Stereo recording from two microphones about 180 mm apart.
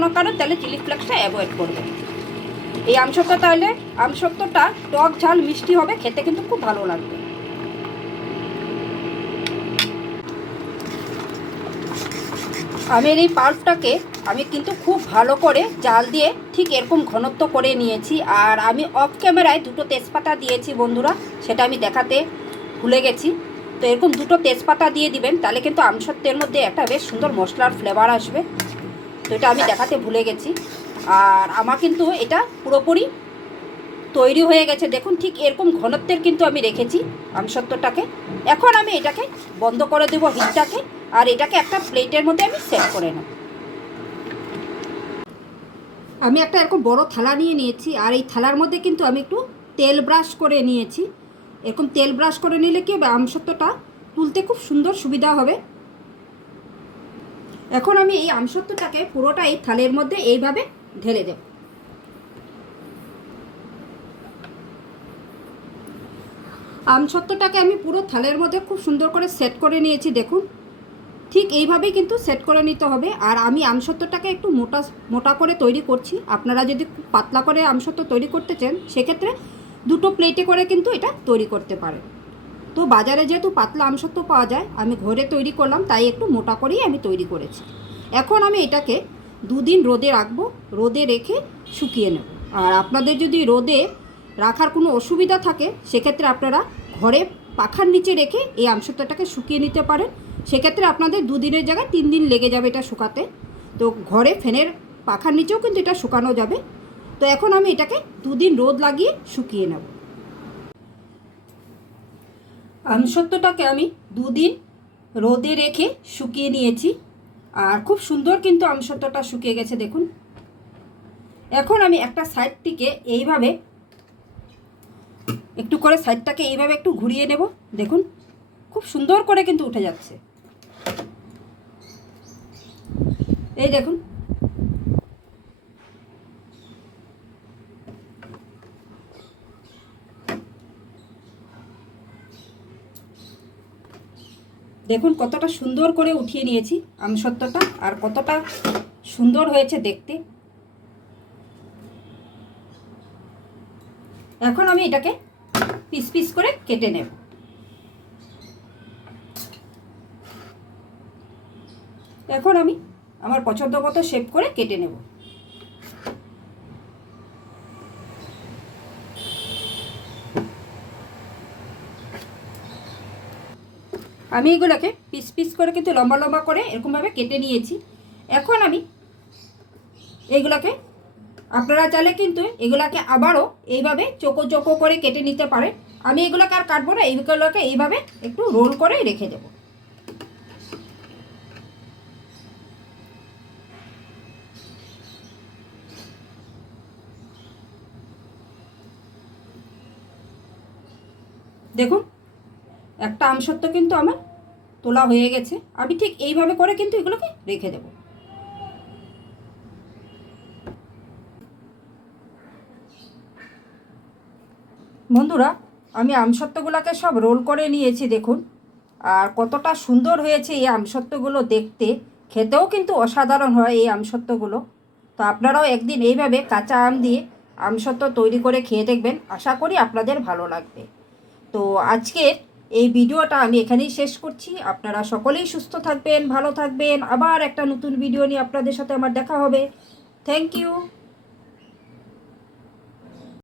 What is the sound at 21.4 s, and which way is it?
A woman's voice, centre (ahead or behind).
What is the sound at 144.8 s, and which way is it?
Speech, 35° left (ahead or behind).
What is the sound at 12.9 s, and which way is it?
A woman's voice, centre (ahead or behind).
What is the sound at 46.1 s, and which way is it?
A woman's voice, 40° right (ahead or behind).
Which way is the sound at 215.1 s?
5° left (ahead or behind).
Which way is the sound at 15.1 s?
Centre (ahead or behind).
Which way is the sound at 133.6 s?
30° left (ahead or behind).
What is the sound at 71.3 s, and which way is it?
A woman's voice, 40° right (ahead or behind).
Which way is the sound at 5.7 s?
Centre (ahead or behind).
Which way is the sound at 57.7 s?
35° right (ahead or behind).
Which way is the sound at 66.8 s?
30° right (ahead or behind).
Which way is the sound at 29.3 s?
Centre (ahead or behind).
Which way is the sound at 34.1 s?
Centre (ahead or behind).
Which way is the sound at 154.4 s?
30° left (ahead or behind).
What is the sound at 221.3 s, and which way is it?
A woman's voice, centre (ahead or behind).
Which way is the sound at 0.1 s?
5° left (ahead or behind).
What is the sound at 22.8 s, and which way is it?
A woman's voice, centre (ahead or behind).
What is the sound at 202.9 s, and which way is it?
A woman's voice, 30° left (ahead or behind).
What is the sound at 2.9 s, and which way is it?
A woman's voice, centre (ahead or behind).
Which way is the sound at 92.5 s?
35° right (ahead or behind).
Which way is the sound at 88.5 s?
40° right (ahead or behind).